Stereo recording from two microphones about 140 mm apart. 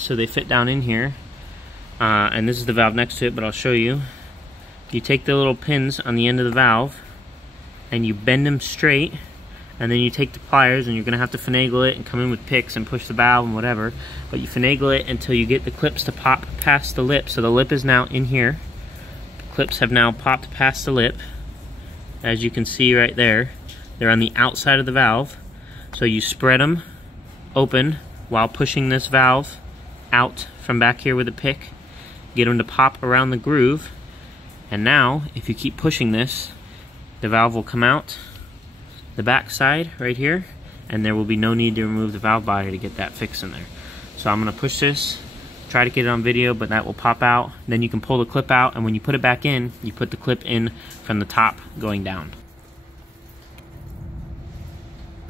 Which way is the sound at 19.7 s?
5° left (ahead or behind).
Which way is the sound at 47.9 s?
5° right (ahead or behind).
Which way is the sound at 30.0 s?
Centre (ahead or behind).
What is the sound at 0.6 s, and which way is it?
Speech, 25° right (ahead or behind).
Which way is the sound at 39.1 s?
10° left (ahead or behind).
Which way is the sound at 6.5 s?
5° left (ahead or behind).